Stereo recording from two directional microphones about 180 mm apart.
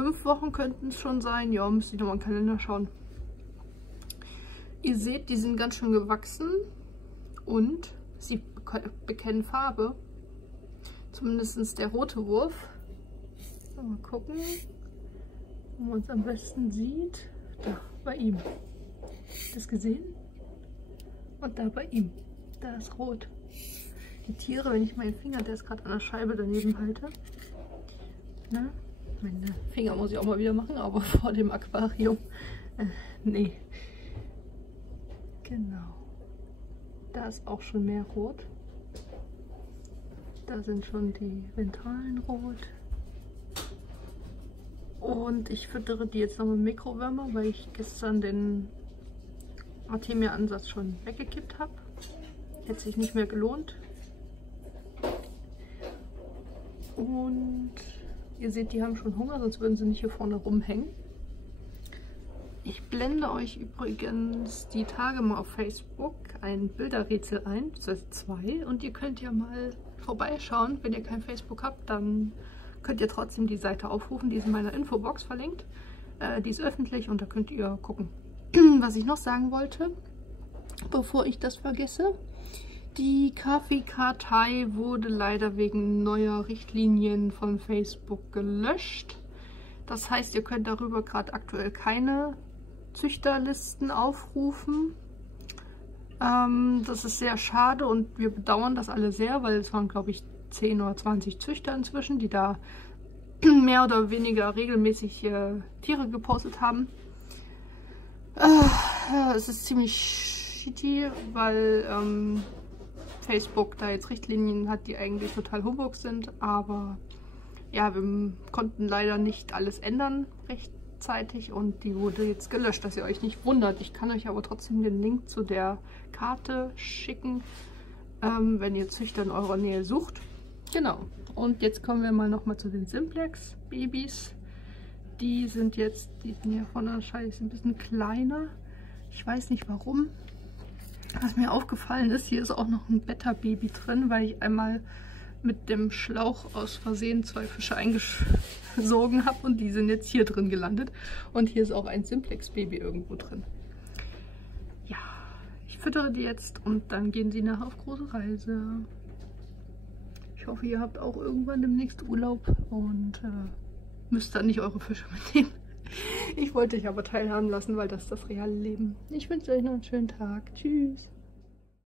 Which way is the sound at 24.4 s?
15° left (ahead or behind).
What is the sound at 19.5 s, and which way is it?
Speech, 10° left (ahead or behind).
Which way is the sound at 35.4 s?
10° left (ahead or behind).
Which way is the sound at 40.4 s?
10° left (ahead or behind).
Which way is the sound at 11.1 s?
15° left (ahead or behind).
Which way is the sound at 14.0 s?
15° left (ahead or behind).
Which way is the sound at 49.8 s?
10° left (ahead or behind).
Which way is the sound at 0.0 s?
10° left (ahead or behind).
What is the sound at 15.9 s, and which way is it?
Speech, 10° left (ahead or behind).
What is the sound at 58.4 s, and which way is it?
Speech, 10° left (ahead or behind).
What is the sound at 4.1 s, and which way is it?
A woman's voice, 10° left (ahead or behind).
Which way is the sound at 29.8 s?
25° left (ahead or behind).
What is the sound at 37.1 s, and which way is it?
A woman's voice, 10° left (ahead or behind).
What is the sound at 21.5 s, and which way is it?
A woman's voice, 10° left (ahead or behind).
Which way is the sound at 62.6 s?
10° left (ahead or behind).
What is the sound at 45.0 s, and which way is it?
Speech, 10° left (ahead or behind).